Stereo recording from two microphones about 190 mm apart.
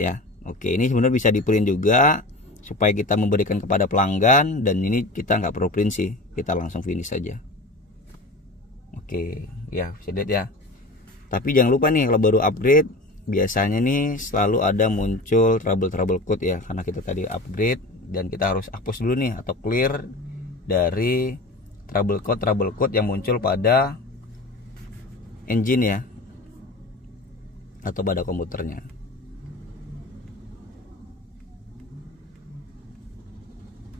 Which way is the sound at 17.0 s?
40° left (ahead or behind).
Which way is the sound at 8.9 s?
50° left (ahead or behind).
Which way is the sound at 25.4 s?
45° left (ahead or behind).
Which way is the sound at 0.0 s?
40° left (ahead or behind).